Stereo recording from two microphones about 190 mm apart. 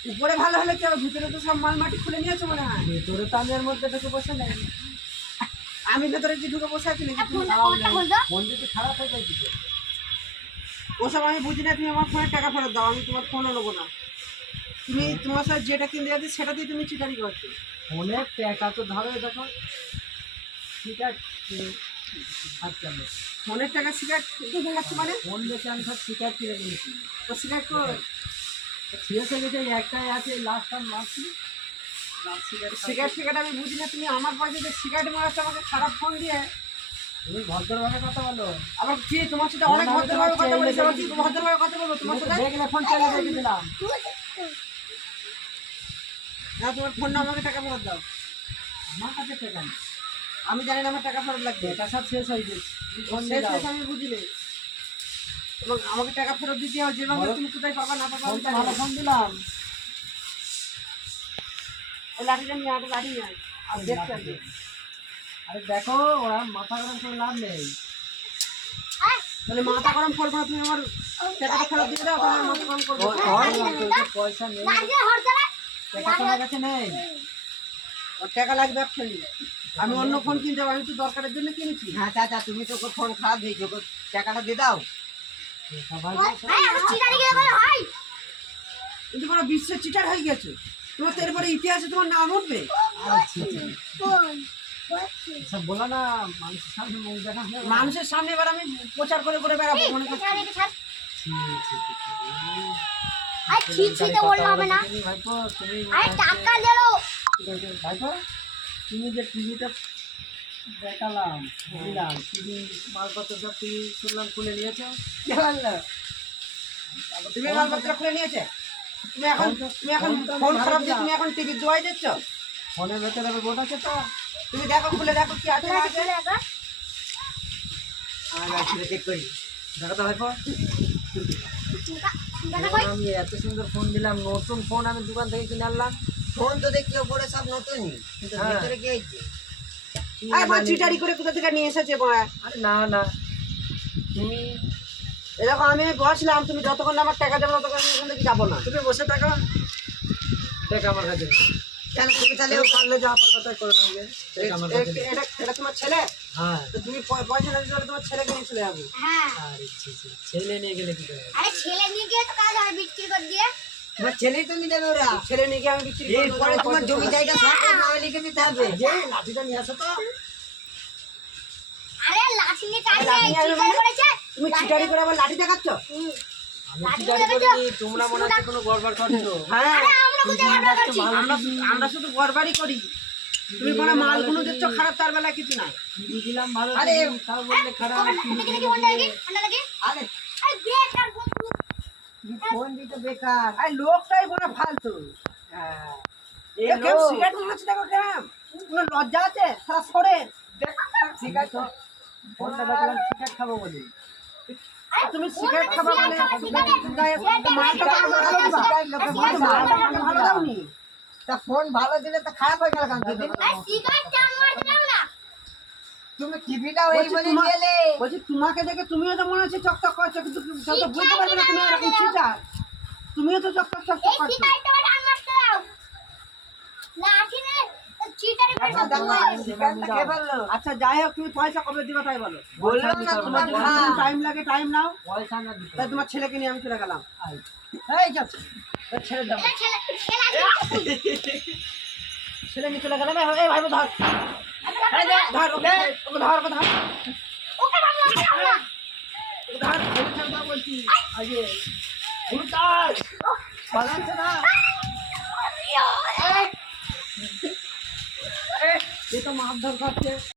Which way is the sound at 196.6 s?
Centre (ahead or behind).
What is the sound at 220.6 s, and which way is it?
A child's voice, 20° left (ahead or behind).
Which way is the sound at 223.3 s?
10° left (ahead or behind).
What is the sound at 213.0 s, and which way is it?
A child's voice, 20° left (ahead or behind).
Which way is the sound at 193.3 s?
5° left (ahead or behind).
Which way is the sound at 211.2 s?
5° left (ahead or behind).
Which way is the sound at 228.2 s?
25° left (ahead or behind).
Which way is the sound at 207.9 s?
20° left (ahead or behind).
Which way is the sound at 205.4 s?
15° left (ahead or behind).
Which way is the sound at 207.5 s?
5° left (ahead or behind).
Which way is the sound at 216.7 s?
10° left (ahead or behind).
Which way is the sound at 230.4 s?
10° left (ahead or behind).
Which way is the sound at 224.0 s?
20° left (ahead or behind).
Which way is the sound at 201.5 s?
15° left (ahead or behind).